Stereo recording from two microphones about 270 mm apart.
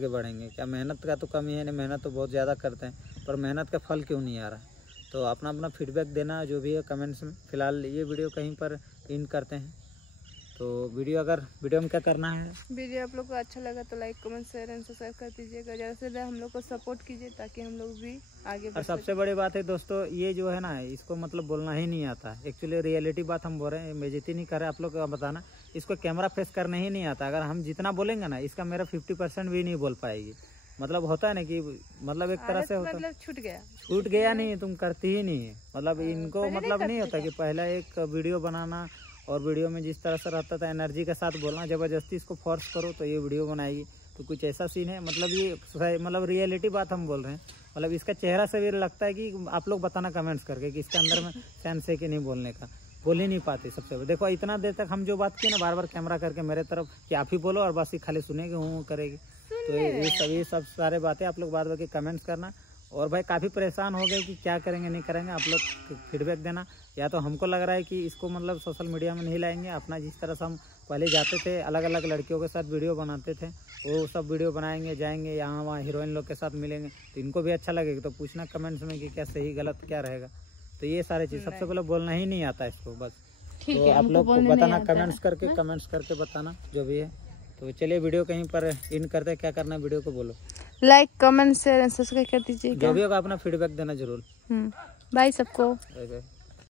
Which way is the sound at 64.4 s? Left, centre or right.
Centre.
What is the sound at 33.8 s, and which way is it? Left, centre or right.
Speech, centre.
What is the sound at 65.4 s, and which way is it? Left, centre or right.
Speech, centre.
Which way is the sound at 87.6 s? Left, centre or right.
Centre.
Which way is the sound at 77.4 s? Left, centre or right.
Centre.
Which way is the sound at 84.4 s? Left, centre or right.
Left.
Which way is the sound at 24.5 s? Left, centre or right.
Centre.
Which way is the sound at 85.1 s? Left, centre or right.
Right.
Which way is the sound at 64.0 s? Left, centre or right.
Centre.